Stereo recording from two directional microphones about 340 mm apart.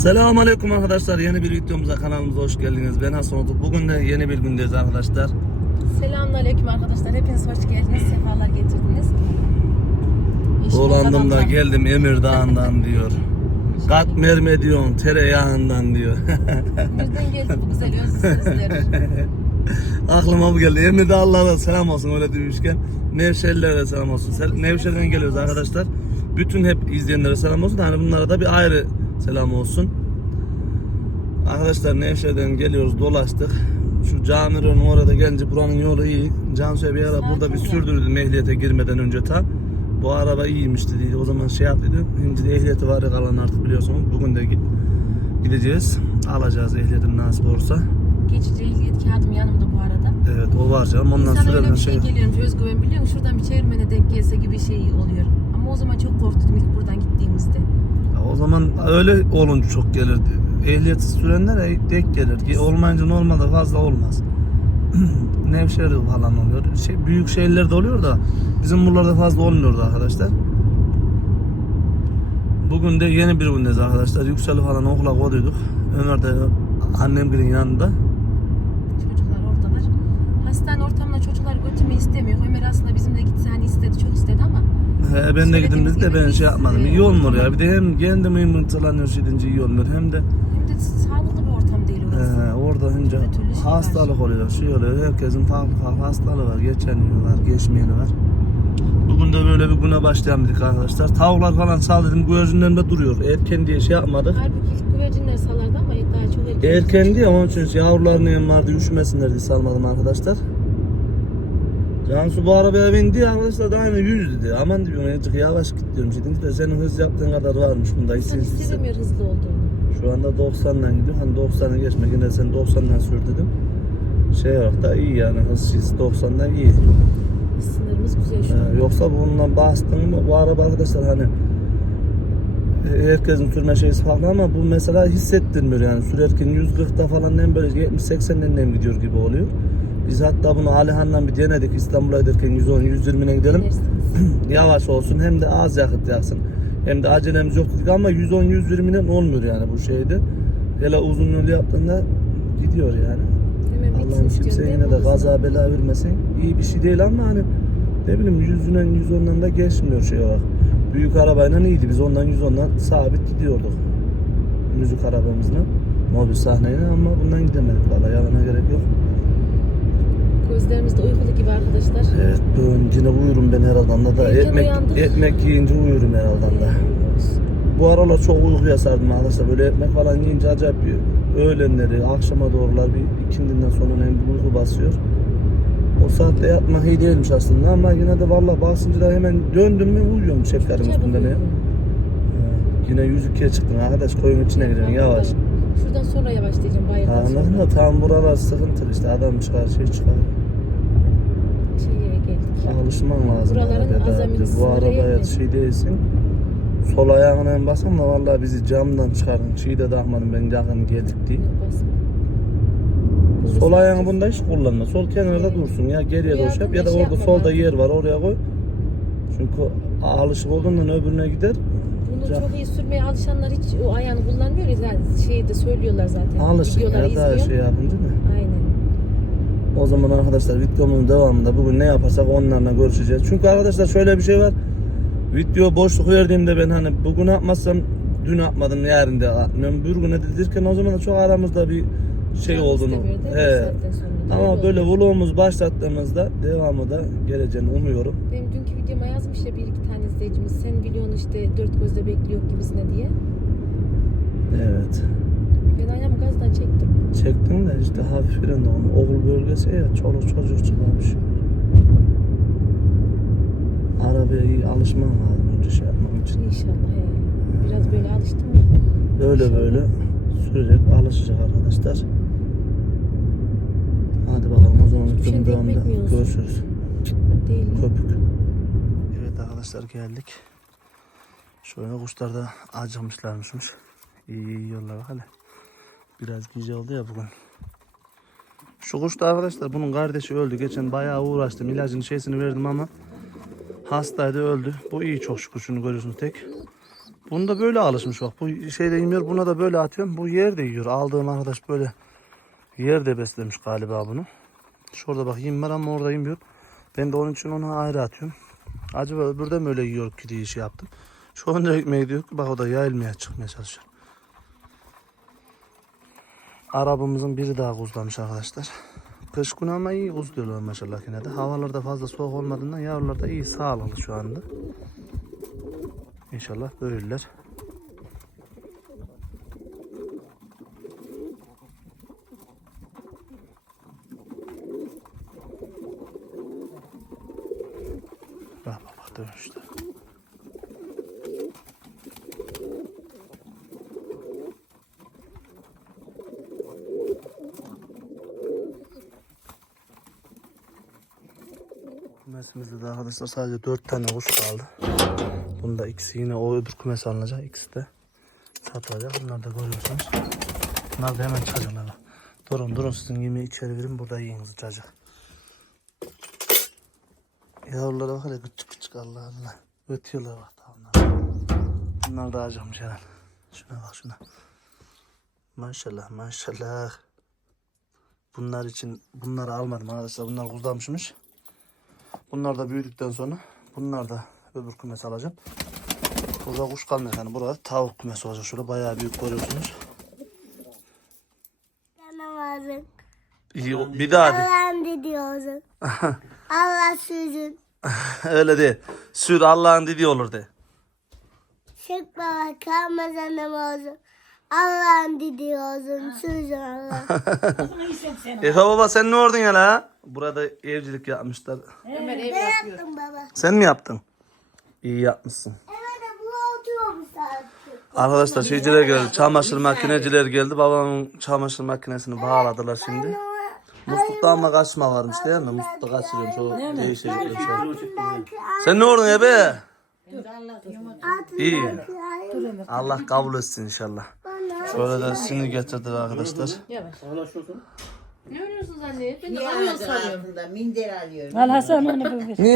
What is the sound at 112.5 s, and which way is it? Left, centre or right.
Speech, right.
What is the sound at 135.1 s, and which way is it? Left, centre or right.
Speech, centre.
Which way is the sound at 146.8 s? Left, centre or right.
Right.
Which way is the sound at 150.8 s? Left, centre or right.
Right.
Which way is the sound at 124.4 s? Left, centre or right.
Right.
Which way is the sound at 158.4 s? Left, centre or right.
Right.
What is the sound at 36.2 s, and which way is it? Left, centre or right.
Speech, centre.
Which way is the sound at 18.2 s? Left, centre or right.
Centre.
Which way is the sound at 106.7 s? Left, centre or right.
Right.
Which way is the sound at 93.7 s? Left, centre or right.
Centre.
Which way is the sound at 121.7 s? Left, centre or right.
Centre.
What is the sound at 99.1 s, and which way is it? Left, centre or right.
Speech, centre.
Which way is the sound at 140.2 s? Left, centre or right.
Right.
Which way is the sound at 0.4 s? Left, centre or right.
Centre.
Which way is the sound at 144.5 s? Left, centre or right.
Right.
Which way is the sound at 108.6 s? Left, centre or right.
Centre.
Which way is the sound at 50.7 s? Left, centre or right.
Centre.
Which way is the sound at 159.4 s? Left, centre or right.
Centre.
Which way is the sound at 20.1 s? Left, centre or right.
Centre.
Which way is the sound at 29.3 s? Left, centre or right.
Centre.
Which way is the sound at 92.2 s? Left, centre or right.
Centre.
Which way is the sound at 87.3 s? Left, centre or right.
Centre.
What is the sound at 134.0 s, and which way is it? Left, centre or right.
Speech, right.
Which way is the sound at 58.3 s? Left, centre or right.
Centre.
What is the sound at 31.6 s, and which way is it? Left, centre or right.
Speech, centre.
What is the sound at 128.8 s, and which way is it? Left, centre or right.
Speech, right.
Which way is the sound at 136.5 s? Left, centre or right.
Right.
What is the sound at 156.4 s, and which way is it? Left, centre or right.
Speech, centre.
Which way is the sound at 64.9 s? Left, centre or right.
Centre.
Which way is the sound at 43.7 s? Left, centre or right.
Centre.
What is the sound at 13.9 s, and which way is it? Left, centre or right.
Speech, centre.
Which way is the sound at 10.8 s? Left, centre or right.
Centre.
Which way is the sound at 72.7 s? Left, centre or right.
Centre.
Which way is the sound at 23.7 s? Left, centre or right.
Centre.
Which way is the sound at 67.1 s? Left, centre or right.
Centre.